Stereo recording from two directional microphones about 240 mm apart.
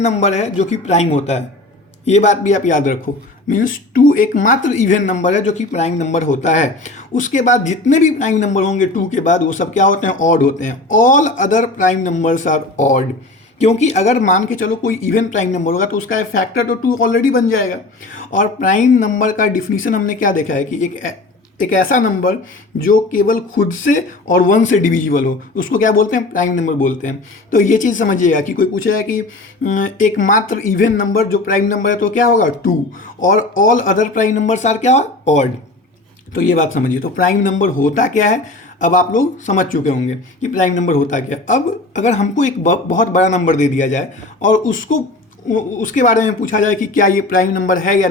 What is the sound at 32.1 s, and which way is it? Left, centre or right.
Speech, left.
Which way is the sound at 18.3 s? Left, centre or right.
Left.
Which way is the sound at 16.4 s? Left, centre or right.
Left.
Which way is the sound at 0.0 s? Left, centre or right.
Left.